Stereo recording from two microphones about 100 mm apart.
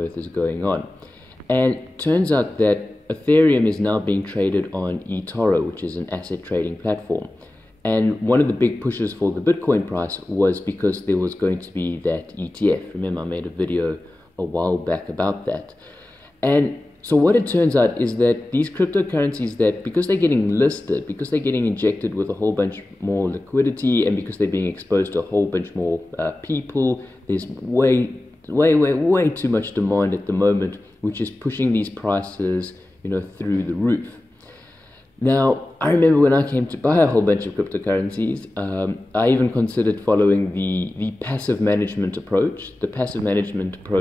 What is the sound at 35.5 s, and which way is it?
Speech, 15° left (ahead or behind).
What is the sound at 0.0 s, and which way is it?
Speech, 15° left (ahead or behind).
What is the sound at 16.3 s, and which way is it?
Speech, 15° left (ahead or behind).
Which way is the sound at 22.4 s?
20° left (ahead or behind).